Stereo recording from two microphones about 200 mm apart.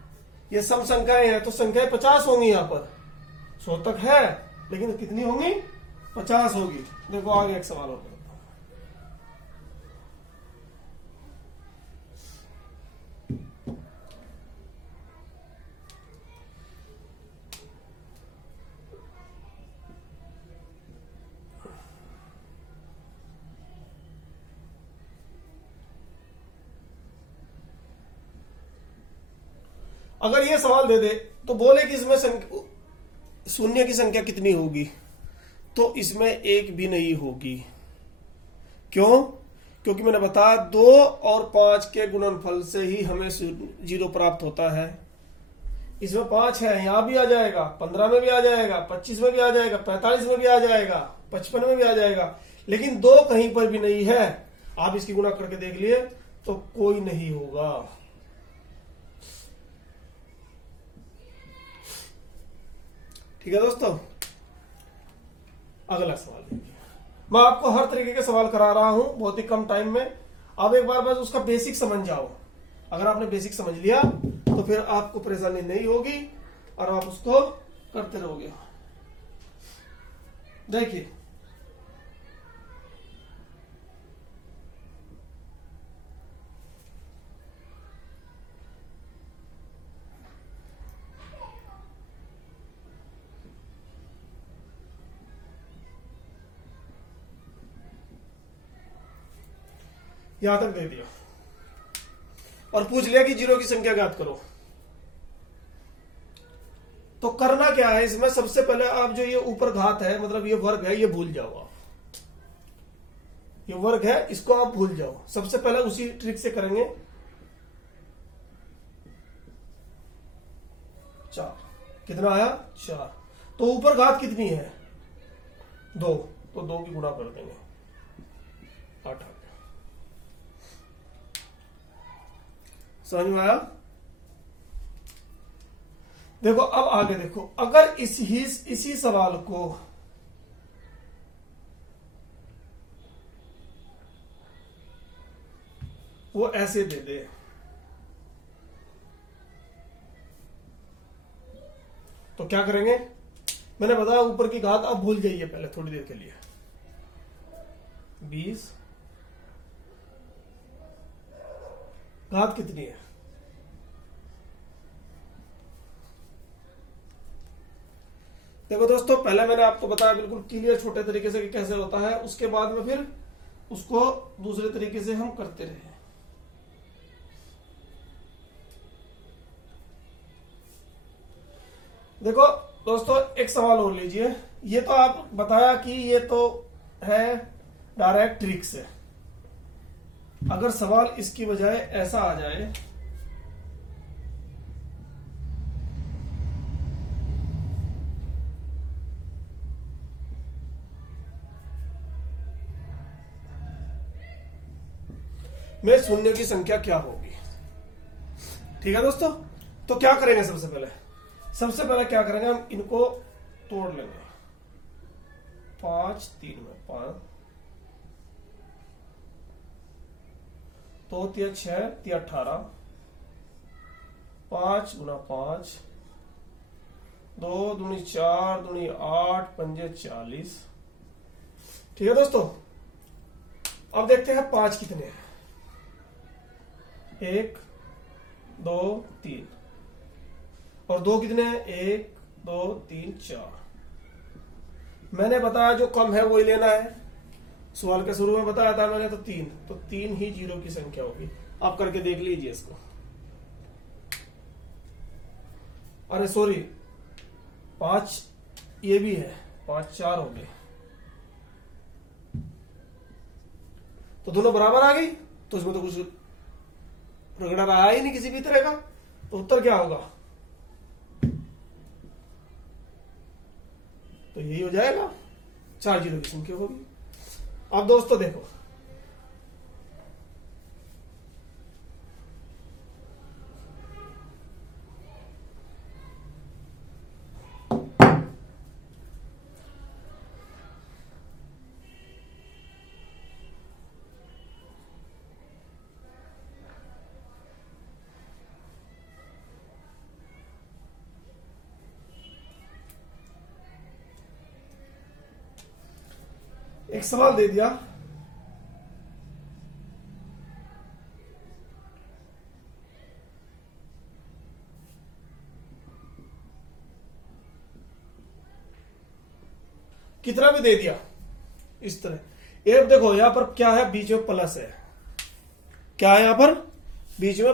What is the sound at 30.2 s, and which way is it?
A man's voice, 35° left (ahead or behind).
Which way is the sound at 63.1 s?
55° left (ahead or behind).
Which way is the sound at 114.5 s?
50° left (ahead or behind).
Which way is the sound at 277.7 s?
45° left (ahead or behind).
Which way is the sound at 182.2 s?
35° left (ahead or behind).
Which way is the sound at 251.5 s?
55° left (ahead or behind).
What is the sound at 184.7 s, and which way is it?
A man's voice, 35° left (ahead or behind).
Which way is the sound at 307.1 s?
40° left (ahead or behind).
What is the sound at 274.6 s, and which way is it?
A woman's voice, 45° left (ahead or behind).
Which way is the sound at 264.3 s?
50° left (ahead or behind).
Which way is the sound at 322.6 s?
45° left (ahead or behind).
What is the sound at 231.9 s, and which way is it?
Speech, 45° left (ahead or behind).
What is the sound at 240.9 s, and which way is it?
Speech, 40° left (ahead or behind).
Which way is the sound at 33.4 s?
50° left (ahead or behind).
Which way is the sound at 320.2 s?
40° left (ahead or behind).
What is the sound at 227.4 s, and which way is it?
Speech, 25° left (ahead or behind).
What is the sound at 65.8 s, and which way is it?
A man's voice, 45° left (ahead or behind).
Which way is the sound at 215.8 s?
35° left (ahead or behind).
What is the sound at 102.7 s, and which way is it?
A man's voice, 55° left (ahead or behind).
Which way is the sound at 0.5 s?
55° left (ahead or behind).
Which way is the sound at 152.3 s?
40° left (ahead or behind).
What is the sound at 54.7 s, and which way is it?
A man's voice, 45° left (ahead or behind).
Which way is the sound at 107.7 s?
45° left (ahead or behind).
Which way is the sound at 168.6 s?
55° left (ahead or behind).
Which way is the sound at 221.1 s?
35° left (ahead or behind).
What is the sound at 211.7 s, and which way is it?
Speech, 40° left (ahead or behind).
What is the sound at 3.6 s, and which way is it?
Speech, 30° left (ahead or behind).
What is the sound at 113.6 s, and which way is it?
Speech, 30° left (ahead or behind).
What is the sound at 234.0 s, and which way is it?
Speech, 45° left (ahead or behind).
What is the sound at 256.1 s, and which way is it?
Speech, 35° left (ahead or behind).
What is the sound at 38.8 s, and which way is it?
Speech, 50° left (ahead or behind).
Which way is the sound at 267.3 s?
55° left (ahead or behind).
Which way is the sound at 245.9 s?
45° left (ahead or behind).